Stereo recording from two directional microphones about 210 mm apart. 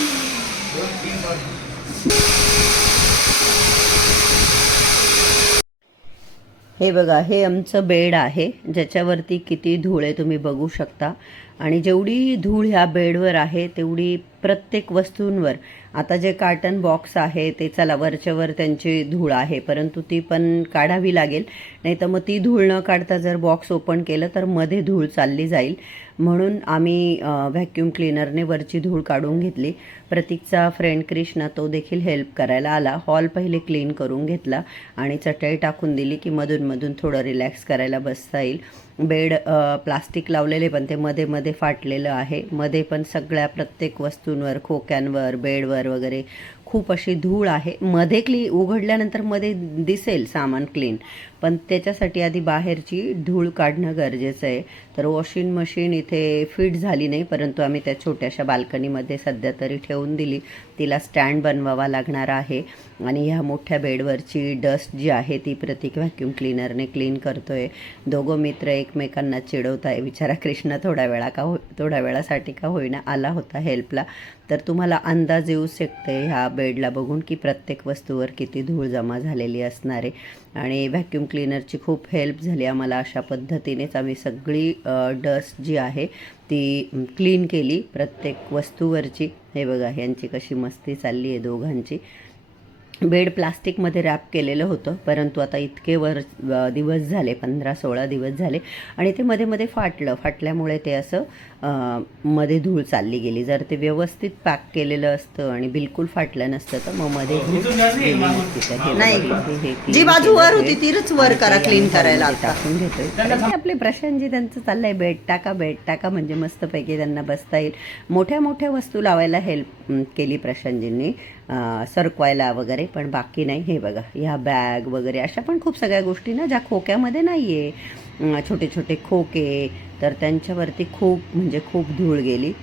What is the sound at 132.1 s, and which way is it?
Speech, 10° right (ahead or behind).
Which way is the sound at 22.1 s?
5° right (ahead or behind).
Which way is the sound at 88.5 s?
5° right (ahead or behind).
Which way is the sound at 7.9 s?
5° right (ahead or behind).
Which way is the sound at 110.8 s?
25° left (ahead or behind).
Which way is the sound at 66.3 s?
Centre (ahead or behind).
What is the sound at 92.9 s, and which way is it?
Speech, 5° right (ahead or behind).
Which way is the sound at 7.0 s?
15° right (ahead or behind).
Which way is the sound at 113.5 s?
10° right (ahead or behind).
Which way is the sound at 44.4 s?
Centre (ahead or behind).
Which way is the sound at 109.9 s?
15° left (ahead or behind).